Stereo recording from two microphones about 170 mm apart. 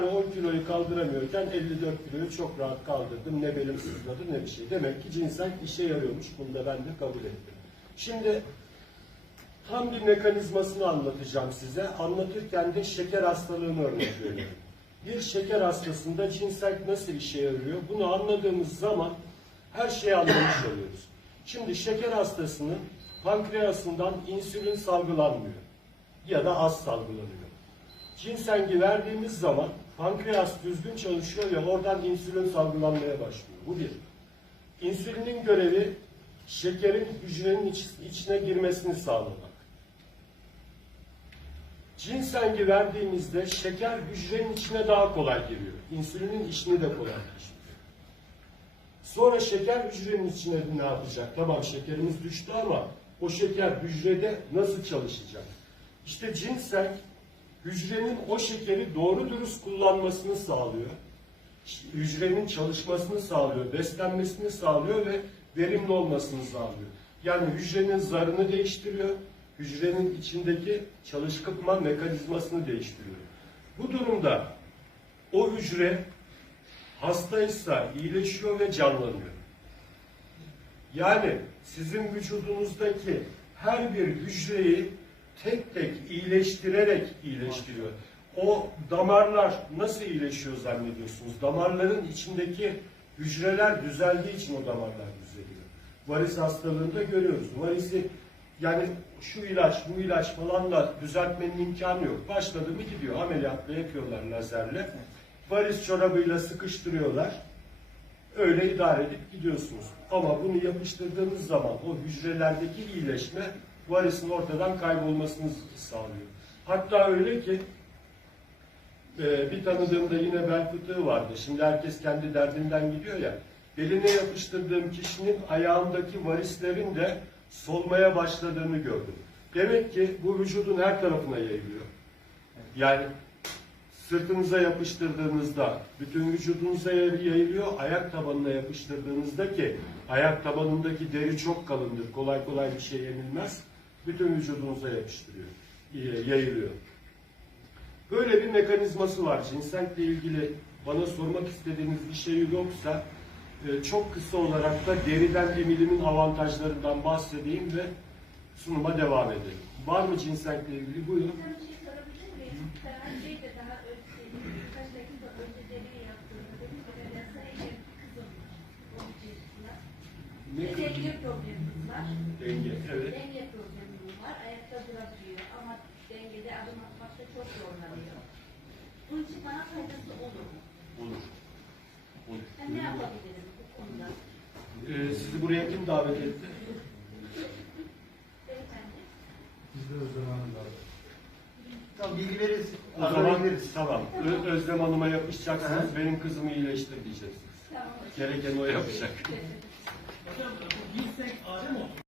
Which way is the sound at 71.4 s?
Centre (ahead or behind).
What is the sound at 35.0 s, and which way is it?
Speech, centre (ahead or behind).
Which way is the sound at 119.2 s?
10° right (ahead or behind).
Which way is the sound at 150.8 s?
Centre (ahead or behind).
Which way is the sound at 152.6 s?
Centre (ahead or behind).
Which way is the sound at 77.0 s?
Centre (ahead or behind).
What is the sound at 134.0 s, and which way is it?
A man's voice, centre (ahead or behind).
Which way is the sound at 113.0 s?
5° left (ahead or behind).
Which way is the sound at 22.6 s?
5° right (ahead or behind).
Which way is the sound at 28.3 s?
Centre (ahead or behind).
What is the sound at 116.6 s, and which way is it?
A man's voice, 10° right (ahead or behind).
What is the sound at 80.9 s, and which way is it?
A man's voice, centre (ahead or behind).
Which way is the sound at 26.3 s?
Centre (ahead or behind).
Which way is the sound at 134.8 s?
Centre (ahead or behind).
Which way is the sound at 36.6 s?
Centre (ahead or behind).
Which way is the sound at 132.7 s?
Centre (ahead or behind).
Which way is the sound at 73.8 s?
Centre (ahead or behind).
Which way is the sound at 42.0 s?
Centre (ahead or behind).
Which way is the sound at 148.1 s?
5° left (ahead or behind).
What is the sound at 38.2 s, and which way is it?
A man's voice, 10° left (ahead or behind).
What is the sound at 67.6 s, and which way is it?
A man's voice, centre (ahead or behind).